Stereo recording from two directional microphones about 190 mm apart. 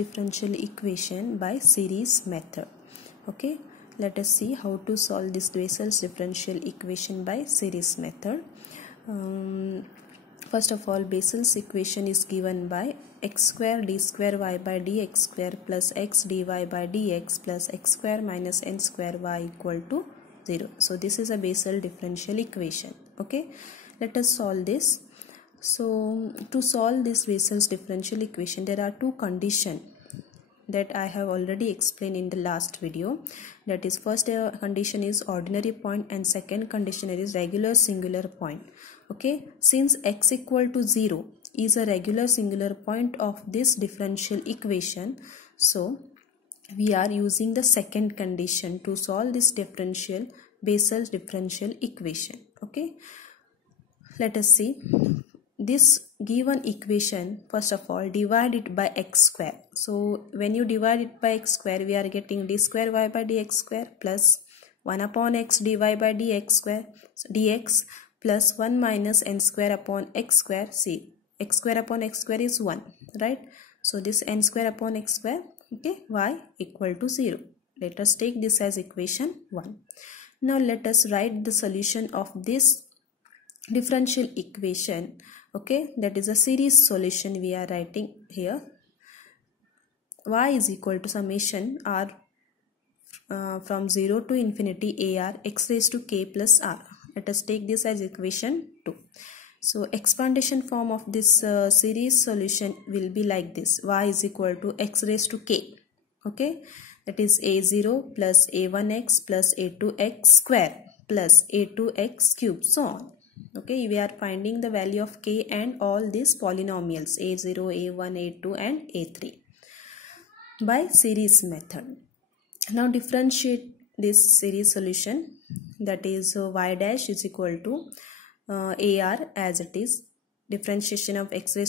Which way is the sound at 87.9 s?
40° left (ahead or behind).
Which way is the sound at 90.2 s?
40° left (ahead or behind).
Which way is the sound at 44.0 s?
40° left (ahead or behind).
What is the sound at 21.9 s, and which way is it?
A woman's voice, 35° left (ahead or behind).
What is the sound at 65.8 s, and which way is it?
Speech, 40° left (ahead or behind).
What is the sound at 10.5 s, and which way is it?
Speech, 35° left (ahead or behind).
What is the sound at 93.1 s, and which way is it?
Speech, 40° left (ahead or behind).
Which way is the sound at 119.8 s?
40° left (ahead or behind).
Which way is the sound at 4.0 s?
40° left (ahead or behind).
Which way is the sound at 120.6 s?
35° left (ahead or behind).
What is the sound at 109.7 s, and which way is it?
A woman's voice, 35° left (ahead or behind).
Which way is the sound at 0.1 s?
35° left (ahead or behind).